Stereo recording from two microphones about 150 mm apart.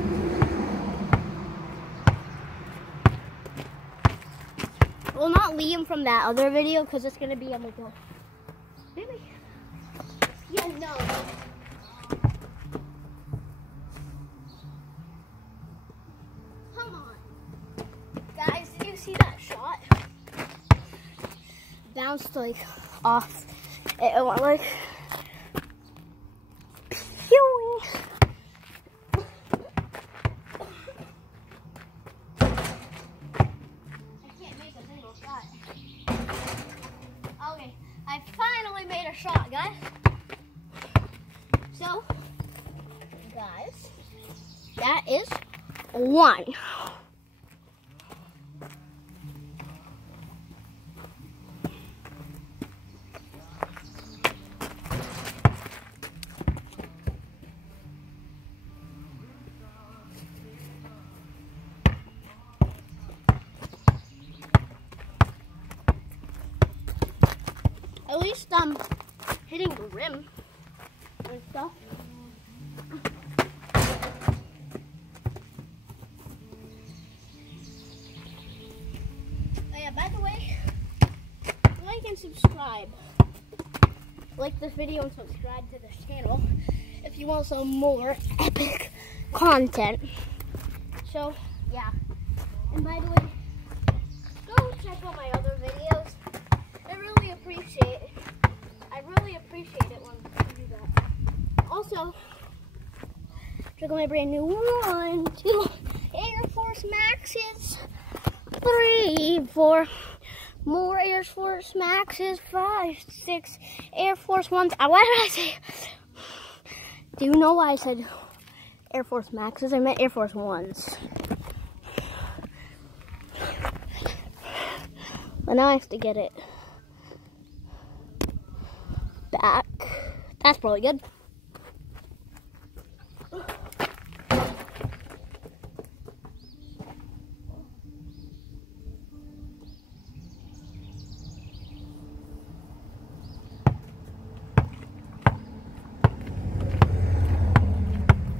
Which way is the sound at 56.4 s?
45° left (ahead or behind).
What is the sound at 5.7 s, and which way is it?
A child's voice, 10° right (ahead or behind).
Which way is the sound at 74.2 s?
10° right (ahead or behind).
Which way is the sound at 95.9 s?
15° right (ahead or behind).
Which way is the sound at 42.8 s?
50° left (ahead or behind).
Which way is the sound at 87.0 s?
60° left (ahead or behind).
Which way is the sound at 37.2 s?
Centre (ahead or behind).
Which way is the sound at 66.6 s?
25° right (ahead or behind).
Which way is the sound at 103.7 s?
10° right (ahead or behind).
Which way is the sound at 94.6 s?
Centre (ahead or behind).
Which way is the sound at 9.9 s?
15° left (ahead or behind).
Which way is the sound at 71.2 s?
25° left (ahead or behind).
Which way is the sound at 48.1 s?
15° left (ahead or behind).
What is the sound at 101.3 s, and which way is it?
Chop, 30° left (ahead or behind).